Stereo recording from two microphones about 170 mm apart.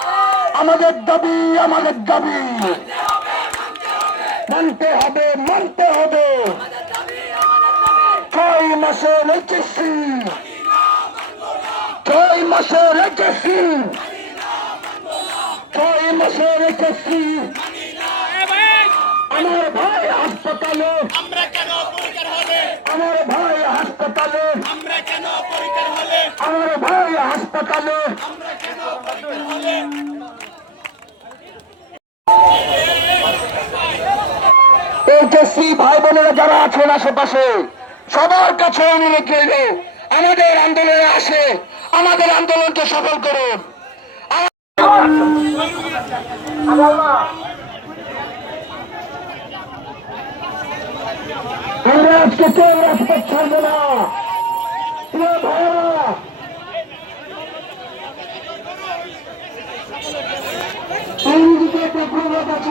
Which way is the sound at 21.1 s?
45° left (ahead or behind).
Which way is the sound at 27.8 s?
25° left (ahead or behind).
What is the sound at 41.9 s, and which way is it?
Speech, 55° left (ahead or behind).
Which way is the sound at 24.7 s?
90° left.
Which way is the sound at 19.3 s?
35° right (ahead or behind).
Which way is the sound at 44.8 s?
5° left (ahead or behind).